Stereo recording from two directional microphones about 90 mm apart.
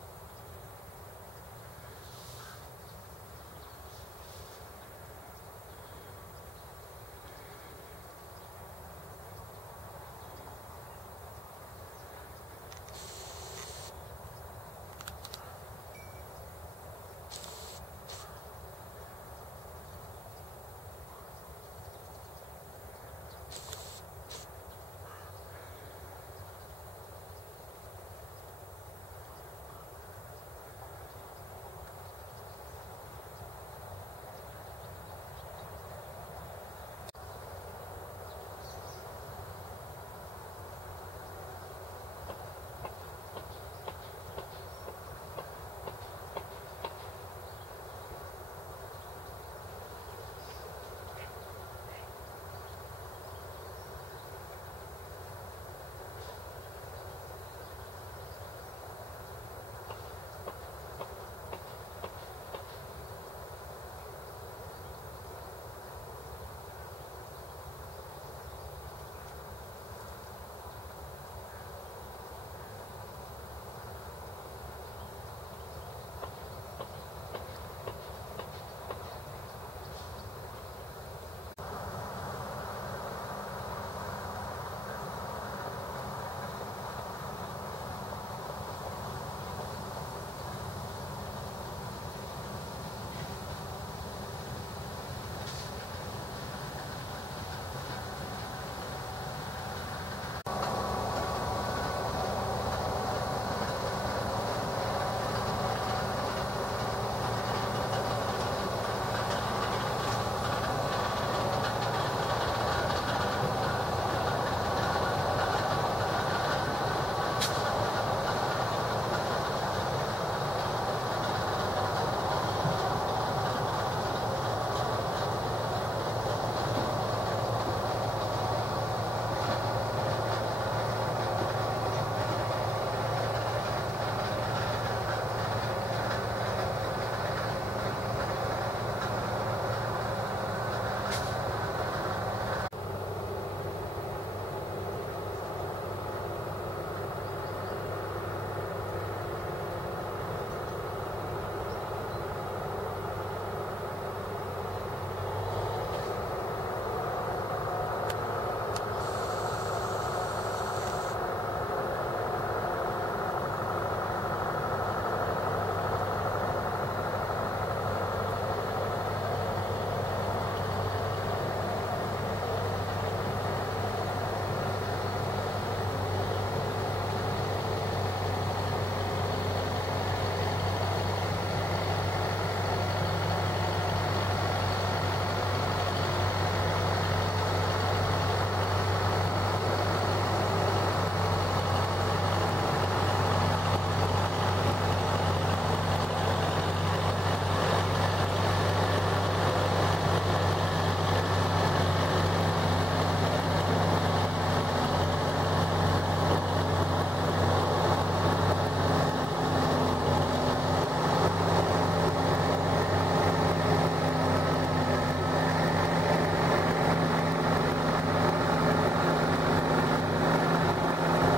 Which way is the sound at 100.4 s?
20° left (ahead or behind).